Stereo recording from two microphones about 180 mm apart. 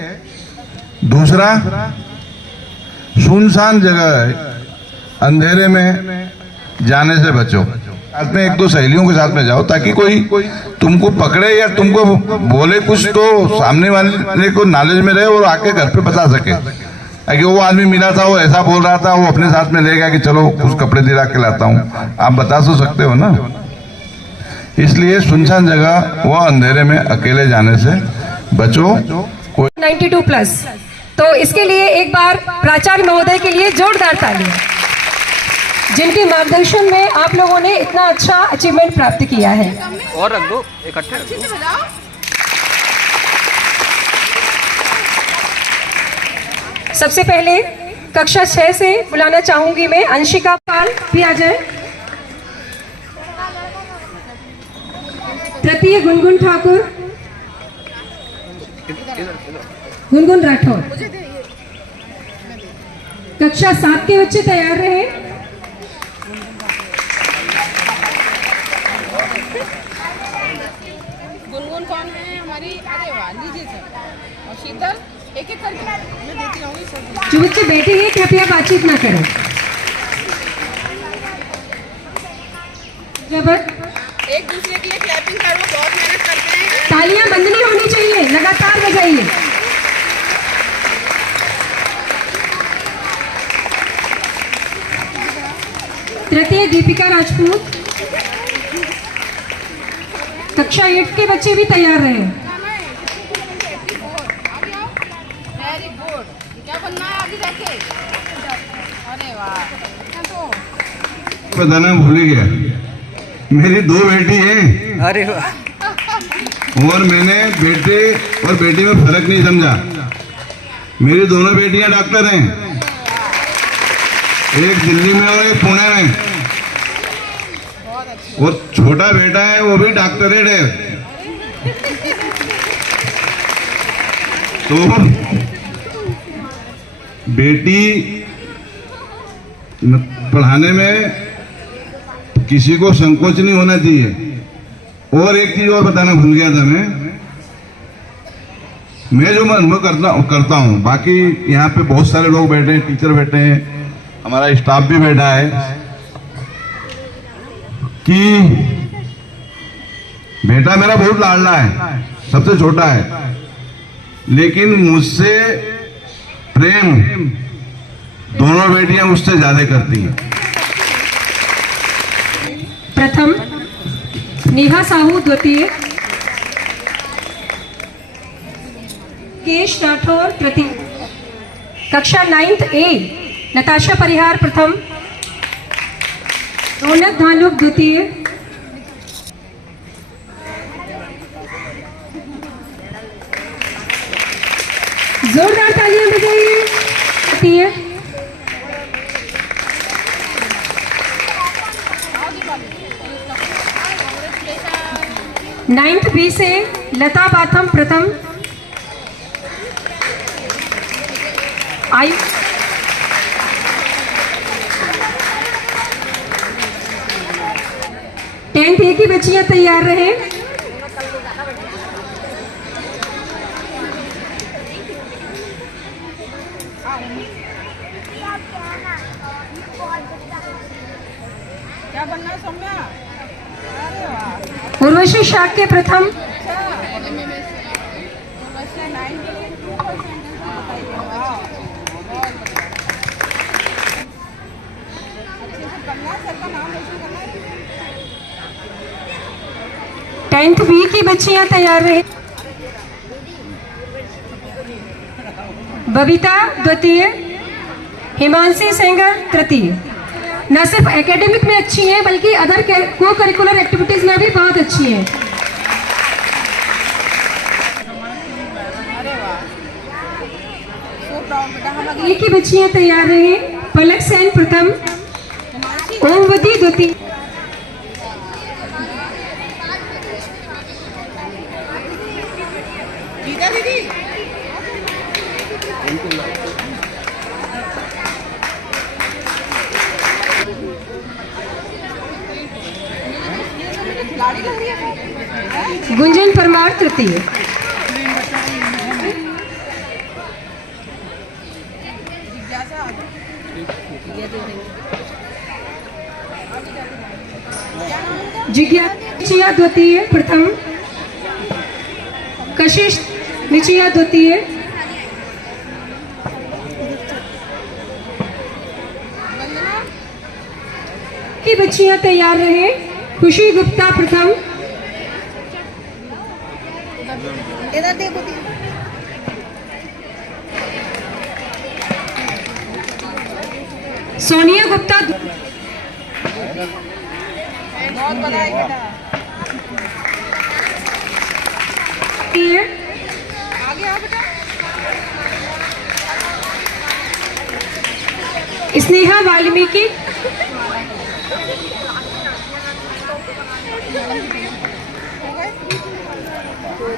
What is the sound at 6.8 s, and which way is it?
A man's voice, 5° left (ahead or behind).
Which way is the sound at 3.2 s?
20° left (ahead or behind).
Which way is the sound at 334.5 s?
40° right (ahead or behind).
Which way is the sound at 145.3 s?
35° right (ahead or behind).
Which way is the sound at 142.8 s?
40° right (ahead or behind).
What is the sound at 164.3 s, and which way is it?
A man's voice, 30° right (ahead or behind).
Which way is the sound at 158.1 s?
25° right (ahead or behind).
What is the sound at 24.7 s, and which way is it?
A man's voice, 5° left (ahead or behind).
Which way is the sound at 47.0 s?
10° left (ahead or behind).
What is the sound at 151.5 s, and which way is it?
A man's voice, 15° right (ahead or behind).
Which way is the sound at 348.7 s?
35° right (ahead or behind).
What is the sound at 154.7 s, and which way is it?
A man's voice, 15° right (ahead or behind).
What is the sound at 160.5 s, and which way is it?
A man's voice, 25° right (ahead or behind).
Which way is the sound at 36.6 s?
30° left (ahead or behind).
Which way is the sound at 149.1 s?
40° right (ahead or behind).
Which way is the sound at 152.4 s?
30° right (ahead or behind).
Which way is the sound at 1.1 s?
15° left (ahead or behind).